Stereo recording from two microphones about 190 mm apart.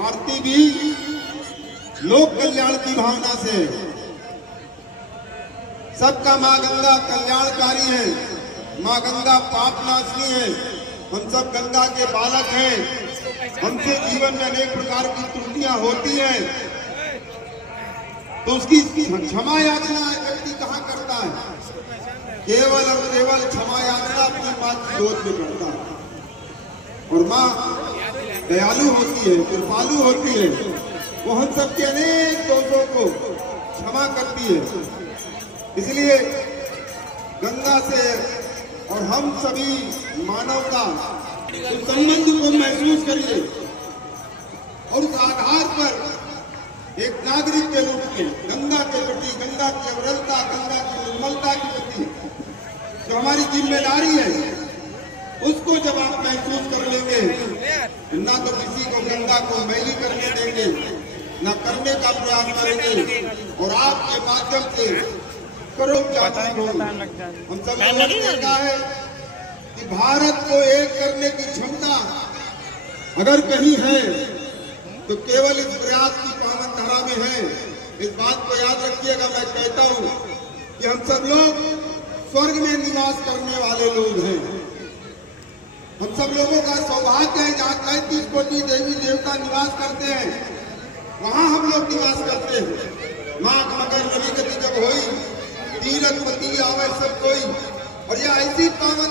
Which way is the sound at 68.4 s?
60° right (ahead or behind).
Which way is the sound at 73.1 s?
60° right (ahead or behind).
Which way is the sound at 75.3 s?
60° right (ahead or behind).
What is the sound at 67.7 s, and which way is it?
Speech, 35° right (ahead or behind).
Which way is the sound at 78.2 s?
60° right (ahead or behind).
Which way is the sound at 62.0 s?
55° right (ahead or behind).